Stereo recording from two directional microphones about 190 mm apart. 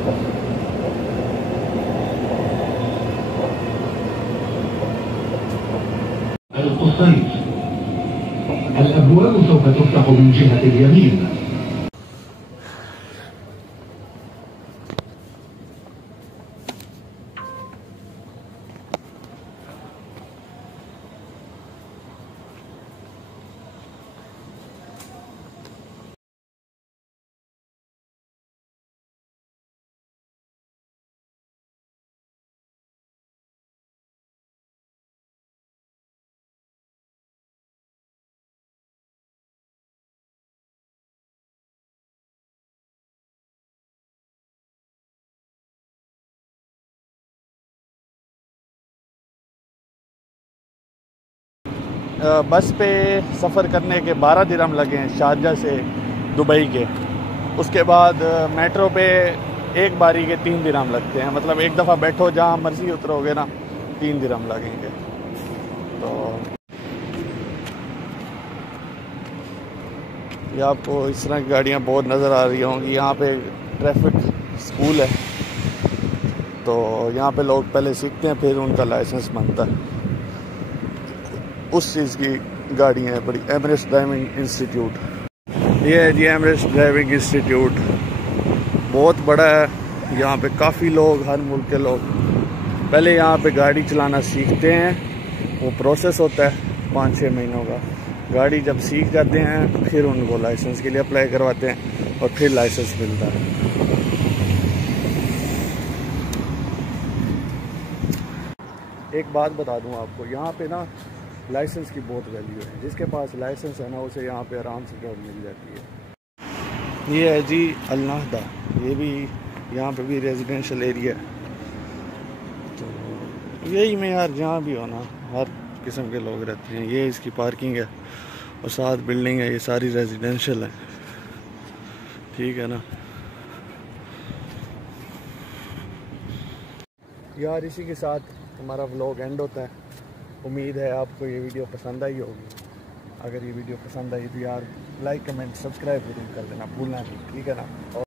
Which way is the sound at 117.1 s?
10° left (ahead or behind).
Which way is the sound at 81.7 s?
20° left (ahead or behind).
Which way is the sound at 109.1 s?
10° left (ahead or behind).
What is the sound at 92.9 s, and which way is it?
Speech, 20° left (ahead or behind).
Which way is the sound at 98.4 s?
15° left (ahead or behind).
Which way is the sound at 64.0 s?
25° left (ahead or behind).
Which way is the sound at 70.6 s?
20° left (ahead or behind).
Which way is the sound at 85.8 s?
5° left (ahead or behind).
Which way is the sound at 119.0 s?
10° left (ahead or behind).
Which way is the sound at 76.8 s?
15° left (ahead or behind).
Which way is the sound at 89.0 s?
5° left (ahead or behind).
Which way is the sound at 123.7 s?
10° left (ahead or behind).